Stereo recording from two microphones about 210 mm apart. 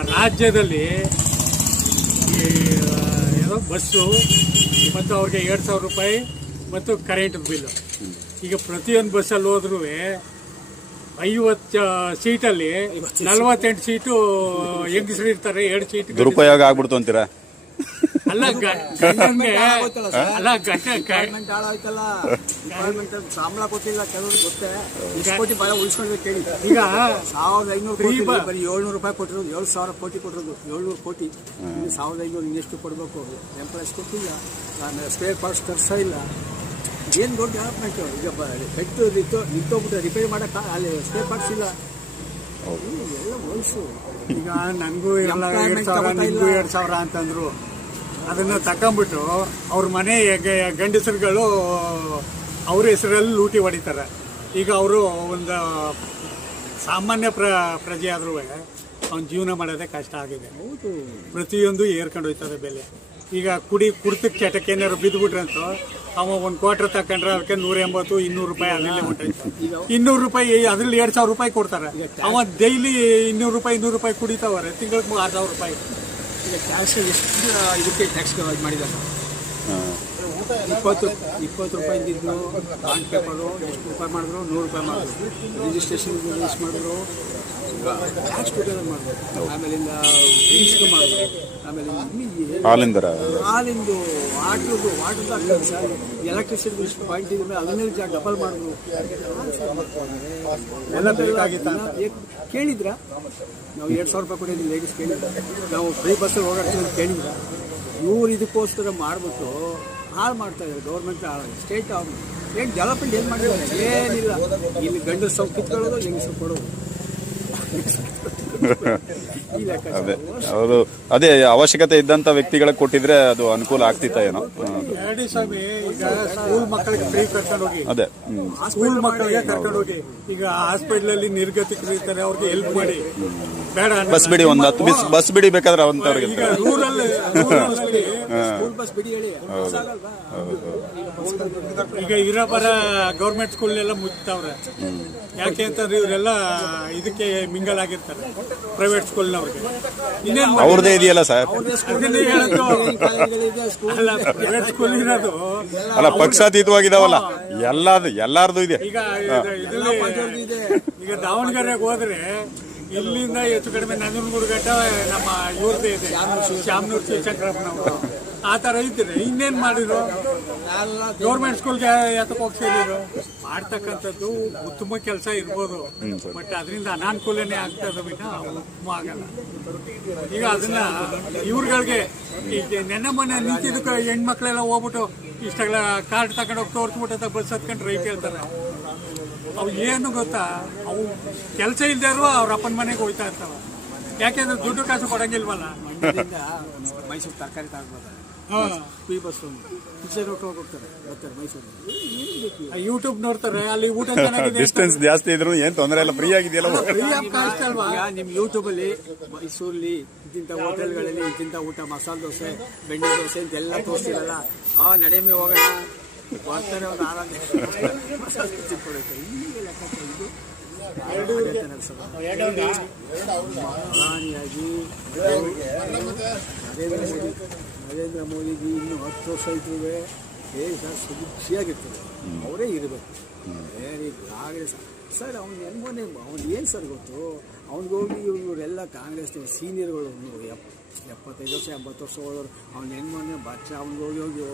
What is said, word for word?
ರಾಜ್ಯದಲ್ಲಿ ಏನೋ ಬಸ್ಸು ಮತ್ತು ಅವ್ರಿಗೆ ಎರಡು ಸಾವಿರ ರೂಪಾಯಿ ಮತ್ತು ಕರೆಂಟ್ ಬಿಲ್ಲು. ಈಗ ಪ್ರತಿಯೊಂದು ಬಸ್ಸಲ್ಲಿ ಹೋದ್ರೂ ಐವತ್ತು ಸೀಟಲ್ಲಿ ನಲ್ವತ್ತೆಂಟು ಸೀಟು ಹೆಂಗಸರು ಇರ್ತಾರೆ, ಎರಡು ಸೀಟ್ ದುರುಪಯೋಗ ಆಗ್ಬಿಡ್ತು ಅಂತೀರಾ? ಅಲ್ಲ ಗಂಡನ್ಗೆ ಅಲ್ಲ ಗಂಡ ಸಂಬಳ ಕೊಟ್ಟಿಲ್ಲ ಕೆಲವರು ಗೊತ್ತೇ. ಕೋಟಿ ಬರ ಉಳಿಸ್ಕೊಂಡು ಕೇಳಿ. ಈಗ ಸಾವಿರದ ಐನೂರು ಬರೀ ಏಳ್ನೂರು ರೂಪಾಯಿ ಕೊಟ್ಟಿರೋದು, ಏಳು ಸಾವಿರ ಕೋಟಿ ಕೊಟ್ಟಿರೋದು, ಏಳ್ನೂರು ಕೋಟಿ ಸಾವಿರದ ಐನೂರು ಇನ್ನೆಷ್ಟು ಕೊಡಬೇಕು? ಎಂಪ್ಲಾಯ್ಸ್ ಕೊಟ್ಟಿಲ್ಲ, ನಾನು ಸ್ಪೇರ್ ಪಾರ್ಟ್ಸ್ ತರಿಸೋ ಇಲ್ಲ. ಏನು ದೊಡ್ಡ ಡೆವಲಪ್ಮೆಂಟ್. ಈಗ ಕೆಟ್ಟು ನಿಂತು ನಿಂತೋಗ್ಬಿಟ್ಟು ರಿಪೇರಿ ಮಾಡೋಕ್ಕೆ ಅಲ್ಲಿ ಸ್ಪೇರ್ ಪಾರ್ಟ್ಸ್ ಇಲ್ಲ. ಎಲ್ಲ ವಯಸ್ಸು. ಈಗ ನನಗೂ ಎಲ್ಲ ಎರಡು ಸಾವಿರ ನಿಮಗೂ ಎರಡು ಸಾವಿರ ಅಂತಂದ್ರು, ಅದನ್ನು ತಗೊಂಬಿಟ್ಟು ಅವ್ರ ಮನೆ ಗಂಡಸರುಗಳು ಅವ್ರ ಹೆಸರಲ್ಲಿ ಲೂಟಿ ಹೊಡಿತಾರೆ. ಈಗ ಅವರು ಒಂದು ಸಾಮಾನ್ಯ ಪ್ರ ಪ್ರಜೆ ಆದ್ರೂ ಅವ್ನ ಜೀವನ ಮಾಡೋದೇ ಕಷ್ಟ ಆಗಿದೆ. ಪ್ರತಿಯೊಂದು ಏರ್ಕೊಂಡು ಹೋಯ್ತದೆ ಬೆಲೆ. ಈಗ ಕುಡಿ ಕುಡ್ತಕ್ಕೆ ಚಟಕ್ಕೆ ಏನಾದ್ರು ಬಿದ್ದುಬಿಟ್ರಂತೂ ಅವ ಒಂದು ಕ್ವಾರ್ಟರ್ ತಕೊಂಡ್ರೆ ಅದಕ್ಕೆ ನೂರ ಎಂಬತ್ತು ಇನ್ನೂರು ರೂಪಾಯಿ ಅದರಲ್ಲೇ ಹೊಂಟಾಯ್ತು. ಇನ್ನೂರು ರೂಪಾಯಿ ಅದ್ರಲ್ಲಿ ಎರಡು ಸಾವಿರ ರೂಪಾಯಿ ಕೊಡ್ತಾರೆ. ಅವ ಡೈಲಿ ಇನ್ನೂರು ರೂಪಾಯಿ ಇನ್ನೂರು ರೂಪಾಯಿ ಕುಡಿತಾವ್ರೆ, ತಿಂಗಳಿಗೆ ಆರು ಸಾವಿರ ರೂಪಾಯಿ. ಈಗ ಕ್ಯಾಶ್ ಎಷ್ಟು ಇದಕ್ಕೆ ಟ್ಯಾಕ್ಸ್ ಮಾಡಿದ್ದಾರೆ? ಇಪ್ಪತ್ತು ಇಪ್ಪತ್ತು ರೂಪಾಯಿ ಇದ್ದಿದ್ದು ಬಾಂಡ್ ಪೇಪರು ಎಷ್ಟು ರೂಪಾಯಿ ಮಾಡಿದ್ರು? ನೂರು ರೂಪಾಯಿ ಮಾಡಿದ್ರು. ರಿಜಿಸ್ಟ್ರೇಷನ್ ರಿಜಿಸ್ಟ್ ಮಾಡಿದ್ರು, ಟ್ಯಾಕ್ಸ್ ಟೋಟಲ್ ಮಾಡಿದ್ರು. ಆಮೇಲಿಂದ ಫೀಸ್ಗೂ ಮಾಡಿದ್ರು. ಆಮೇಲೆ ಹಾಲಿಂದ ಹಾಲಿಂದು ವಾಟ್ರದ್ದು ವಾಟ್ರದ್ದು ಆಗ್ತದೆ ಸರ್. ಎಲೆಕ್ಟ್ರಿಸಿಟಿ ಇಷ್ಟು ಪಾಯಿಂಟ್ ಇದ್ರೆ ಅದನ್ನೇ ಡಬಲ್ ಮಾಡಿದ್ರು. ಎಲ್ಲ ಬೇಕಾಗಿತ್ತು ಕೇಳಿದ್ರ? ನಾವು ಎರಡು ಸಾವಿರ ರೂಪಾಯಿ ಕೊಟ್ಟಿದ್ದೀವಿ ಲೇಡೀಸ್ ಕೇಳಿದ್ರ? ನಾವು ಫ್ರೀ ಬಸ್ಸಲ್ಲಿ ಹೋಗಾಡ್ತೀವಿ ಅಂತ ಕೇಳಿದ್ರ? ಇವ್ರು ಇದಕ್ಕೋಸ್ಕರ ಮಾಡಿಬಿಟ್ಟು ಹಾಳು ಮಾಡ್ತಾ ಇದ್ದಾರೆ. ಗೌರ್ಮೆಂಟ್ ಸ್ಟೇಟ್ ಅವ್ರು ಏನು ಡೆವಲಪ್ಮೆಂಟ್ ಏನು ಮಾಡಿದ್ದಾರೆ? ಏನಿಲ್ಲ. ಇಲ್ಲಿ ಗಂಡಸ ಸೌ ಕಿತ್ಕೊಳ್ಳೋದು, ಹೆಂಗಸರು ಕೊಡೋದು. ಅವರು ಅದೇ ಅವಶ್ಯಕತೆ ಇದ್ದಂತ ವ್ಯಕ್ತಿಗಳಿಗೆ ಕೊಟ್ಟಿದ್ರೆ ಅದು ಅನುಕೂಲ ಆಗ್ತಿತ್ತ ಏನೋ. ಸ್ಕೂಲ್ ಮಕ್ಕಳಿಗೆ ಫ್ರೀ ಕರ್ಕೊಂಡು ಹೋಗಿ, ಅದೇ ಸ್ಕೂಲ್ ಮಕ್ಕಳಿಗೆ ಕರ್ಕೊಂಡು ಹೋಗಿ. ಈಗ ಹಾಸ್ಪಿಟಲ್ ಅಲ್ಲಿ ನಿರ್ಗತಿಕರು ಇರ್ತಾರೆ, ಅವ್ರಿಗೆ ಹೆಲ್ಪ್ ಮಾಡಿ. ಬೇಡ ಬಸ್ ಬಿಡಿ, ಒಂದು ಹತ್ತು ಬಸ್ ಬಸ್ ಬಿಡಿ ಬೇಕಾದ್ರೆ ಅವಂತವ್ರಿಗೆ. ಈಗ ಇರೋ ಬರ ಗೌರ್ಮೆಂಟ್ ಸ್ಕೂಲ್ ಎಲ್ಲ ಮುಚ್ತಾವ್ರೆ. ಯಾಕೆ ಅಂತಂದ್ರೆ ಇವರೆಲ್ಲ ಇದಕ್ಕೆ ಮಿಂಗಲ್ ಆಗಿರ್ತಾರೆ ಪ್ರೈವೇಟ್ ಸ್ಕೂಲ್ನವ್ರಿಗೆ. ಇನ್ನೇನು ಅವ್ರದೇ ಇದೆಯಲ್ಲ ಸರ್, ಅಲ್ಲ ಪ್ರೈವೇಟ್ ಸ್ಕೂಲ್ ಇರೋದು ಅಲ್ಲ ಪಕ್ಷಾತೀತವಾಗಿದಾವಲ್ಲ, ಎಲ್ಲಾದು ಎಲ್ಲಾರ್ದು ಇದೆ. ಈಗ ಈಗ ದಾವಣಗೆರೆಗೆ ಹೋದ್ರೆ ಇಲ್ಲಿಂದ ಹೆಚ್ಚು ಕಡಿಮೆ ನಂಜನಗೂಡು ಗಂಟ ನಮ್ಮ ಇವ್ರದ್ದೇ ಇದೆ, ಶಾಮನೂರು ಶಿವಶಂಕರಪ್ಪನವರು. ಆ ಥರ ಐತಿರಿ. ಇನ್ನೇನು ಮಾಡಿದ್ರು? ಗೌರ್ಮೆಂಟ್ ಸ್ಕೂಲ್ಗೆ ಯಾತಕ್ಕೆ ಹೋಗ್ತಿದ್ರು? ಮಾಡ್ತಕ್ಕಂಥದ್ದು ಉತ್ತಮ ಕೆಲಸ ಇರ್ಬೋದು, ಬಟ್ ಅದರಿಂದ ಅನಾನುಕೂಲನೇ ಆಗ್ತದೆ ಬಿಟ್ಟು ಉತ್ತಮ ಆಗಲ್ಲ. ಈಗ ಅದನ್ನ ಇವ್ರುಗಳಿಗೆ ಈಗ ನೆನ್ನೆ ಮೊನ್ನೆ ನಿಂತಿದ್ದಕ್ಕೆ ಹೆಣ್ಮಕ್ಳೆಲ್ಲ ಹೋಗ್ಬಿಟ್ಟು ಇಷ್ಟೆಲ್ಲ ಕಾರ್ಡ್ ತಗೊಂಡು ಹೋಗಿ ತೋರಿಸ್ಬಿಟ್ಟು ಬಸ್ ಹತ್ಕೊಂಡು ರೈಟ್ ಹೇಳ್ತಾರೆ. ಅವು ಏನು ಗೊತ್ತಾ, ಅವು ಕೆಲಸ ಇಲ್ದೇ ಇರುವ ಅವ್ರ ಅಪ್ಪನ ಮನೆಗೆ ಹೋಯ್ತಾ ಇರ್ತಾವ. ಯಾಕೆಂದ್ರೆ ದುಡ್ಡು ಕಾಸು ಕೊಡಂಗಿಲ್ವಲ್ಲ. ಮೈಸೂರು ತರಕಾರಿ ತಗೊಂಡ್ಬರ್ತಾರೆ, ಫ್ರೀ ಬಸ್ ಹೋಗ್ತಾರೆ ಬರ್ತಾರೆ ಮೈಸೂರು. ಯೂಟ್ಯೂಬ್ ನೋಡ್ತಾರೆ, ಅಲ್ಲಿ ಊಟ ಡಿಸ್ಟೆನ್ಸ್ ಜಾಸ್ತಿ ಇದ್ರು ಏನ್ ತೊಂದರೆ ಇಲ್ಲ, ಫ್ರೀ ಆಗಿದೆಯಲ್ಲ. ನಿಮ್ ಯೂಟ್ಯೂಬ್ ಅಲ್ಲಿ ಮೈಸೂರಲ್ಲಿ ಇಂತಿಂತ ಹೋಟೆಲ್ಗಳಲ್ಲಿ ಇಂತಿಂತ ಊಟ, ಮಸಾಲೆ ದೋಸೆ, ಬೆಣ್ಣೆ ದೋಸೆ ಅಂತ ಎಲ್ಲ ತೋರಿಸ್ತಿರಲ್ಲ. ಆ ನಡೆಮೆ ಹೋಗೋಣ ಬರ್ತಾರೆ, ಅವ್ರು ಆರಾಮ ಪ್ರಧಾನಿಯಾಗಿ ನರೇಂದ್ರ ಮೋದಿ ನರೇಂದ್ರ ಮೋದಿಗೆ ಇನ್ನು ಹತ್ತು ವರ್ಷ ಇದ್ರೂ ದೇಶ ಸುಭಿಕ್ಷಿಯಾಗಿರ್ತದೆ. ಅವರೇ ಇರಬೇಕು. ಬೇರೆ ಕಾಂಗ್ರೆಸ್ ಸರ್ ಅವ್ನು ನೆನ್ಮೋನೆ ಅವ್ನು ಏನು ಸರ್ ಗೊತ್ತು, ಅವ್ನಿಗೋಗಿ ಇವರೆಲ್ಲ ಕಾಂಗ್ರೆಸ್ನ ಸೀನಿಯರ್ಗಳು ಎಪ್ಪತ್ತೈದು ವರ್ಷ ಎಂಬತ್ತು ವರ್ಷ ಹೋದವರು ಅವ್ನು ನೆನ್ಮೋನೆ ಬಚ್ಚ ಅವ್ನಿಗೋಗಿ ಹೋಗಿ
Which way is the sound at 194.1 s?
Centre (ahead or behind).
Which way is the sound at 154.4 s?
20° left (ahead or behind).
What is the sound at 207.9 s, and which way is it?
Speech, 5° left (ahead or behind).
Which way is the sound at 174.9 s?
Centre (ahead or behind).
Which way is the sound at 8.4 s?
Centre (ahead or behind).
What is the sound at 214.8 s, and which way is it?
Speech, 5° left (ahead or behind).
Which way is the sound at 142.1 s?
5° right (ahead or behind).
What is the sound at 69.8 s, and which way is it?
A man's voice, 5° right (ahead or behind).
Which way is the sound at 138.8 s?
25° left (ahead or behind).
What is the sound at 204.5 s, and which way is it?
A man's voice, 10° right (ahead or behind).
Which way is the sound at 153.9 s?
5° right (ahead or behind).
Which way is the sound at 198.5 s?
30° right (ahead or behind).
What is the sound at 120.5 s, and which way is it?
Speech, 5° right (ahead or behind).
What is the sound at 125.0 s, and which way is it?
A man's voice, 20° right (ahead or behind).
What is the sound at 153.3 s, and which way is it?
Speech, 20° left (ahead or behind).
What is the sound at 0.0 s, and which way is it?
Speech, centre (ahead or behind).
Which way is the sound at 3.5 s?
Centre (ahead or behind).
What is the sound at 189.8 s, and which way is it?
Speech, centre (ahead or behind).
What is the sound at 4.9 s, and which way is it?
Speech, centre (ahead or behind).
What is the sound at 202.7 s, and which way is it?
A man's voice, 20° right (ahead or behind).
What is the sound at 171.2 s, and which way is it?
A man's voice, 5° right (ahead or behind).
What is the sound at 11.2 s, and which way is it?
Speech, centre (ahead or behind).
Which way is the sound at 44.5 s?
10° right (ahead or behind).